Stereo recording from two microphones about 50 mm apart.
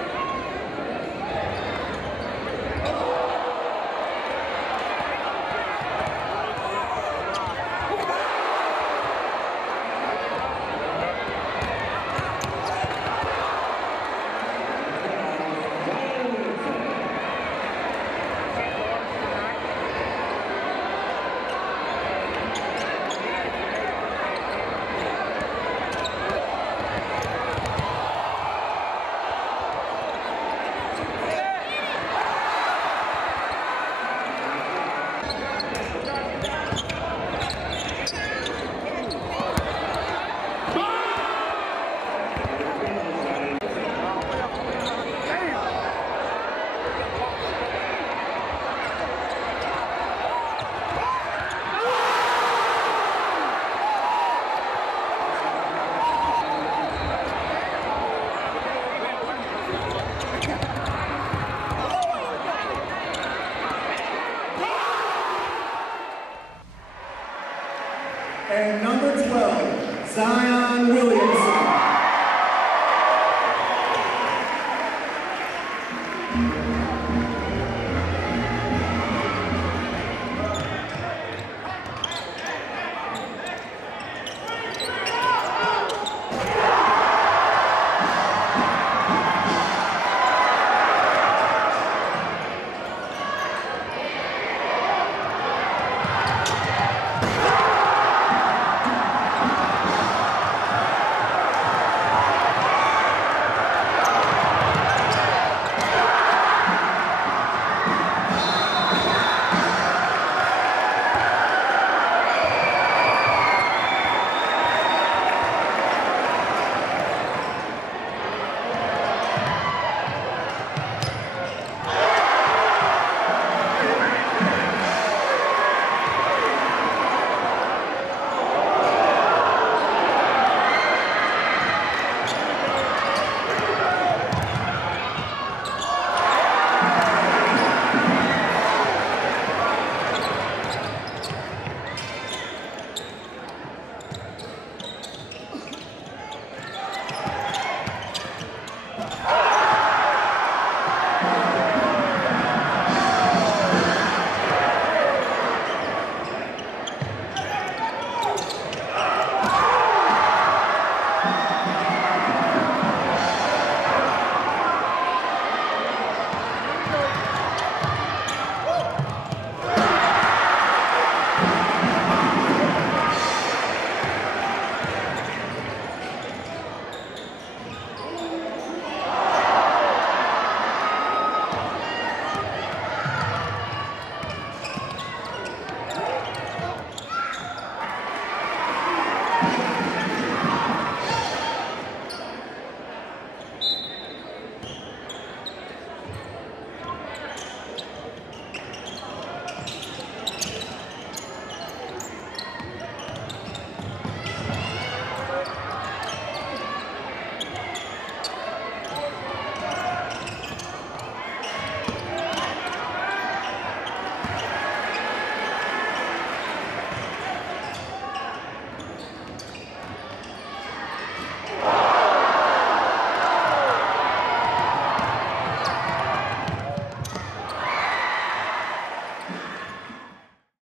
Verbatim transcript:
And number twelve, Zion Williamson.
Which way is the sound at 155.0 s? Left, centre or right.
Centre.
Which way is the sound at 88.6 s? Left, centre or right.
Right.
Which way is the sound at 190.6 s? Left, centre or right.
Right.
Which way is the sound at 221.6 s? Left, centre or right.
Right.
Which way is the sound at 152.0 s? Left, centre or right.
Right.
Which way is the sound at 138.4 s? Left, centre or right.
Centre.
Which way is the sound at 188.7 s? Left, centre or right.
Right.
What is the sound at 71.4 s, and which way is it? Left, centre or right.
Crowd, centre.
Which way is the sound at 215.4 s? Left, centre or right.
Centre.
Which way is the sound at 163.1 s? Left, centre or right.
Right.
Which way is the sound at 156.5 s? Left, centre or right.
Right.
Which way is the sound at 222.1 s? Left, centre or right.
Centre.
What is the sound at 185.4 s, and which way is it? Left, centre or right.
Basketball bounce, centre.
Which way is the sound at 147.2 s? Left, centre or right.
Centre.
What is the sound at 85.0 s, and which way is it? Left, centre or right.
Basketball bounce, left.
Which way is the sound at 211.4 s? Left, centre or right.
Centre.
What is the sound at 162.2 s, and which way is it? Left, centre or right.
Crowd, centre.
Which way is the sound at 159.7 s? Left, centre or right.
Right.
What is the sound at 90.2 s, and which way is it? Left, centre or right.
Basketball bounce, right.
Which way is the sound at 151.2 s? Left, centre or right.
Right.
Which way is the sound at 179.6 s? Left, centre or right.
Centre.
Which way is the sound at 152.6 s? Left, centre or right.
Centre.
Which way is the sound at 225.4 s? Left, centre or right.
Centre.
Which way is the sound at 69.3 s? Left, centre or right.
Centre.